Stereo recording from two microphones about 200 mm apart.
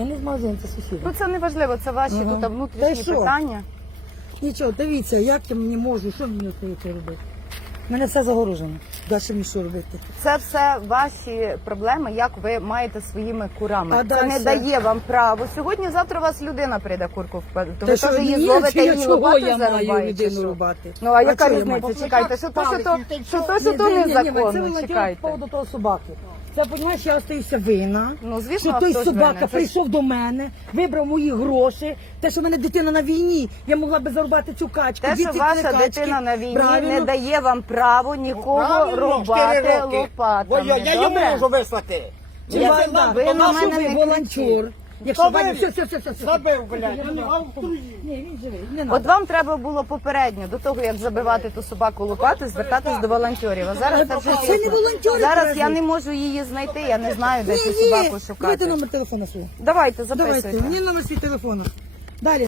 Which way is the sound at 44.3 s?
60° right (ahead or behind).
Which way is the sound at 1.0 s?
10° right (ahead or behind).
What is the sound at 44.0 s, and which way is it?
Speech, 50° right (ahead or behind).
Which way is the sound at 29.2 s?
45° right (ahead or behind).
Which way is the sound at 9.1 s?
65° right (ahead or behind).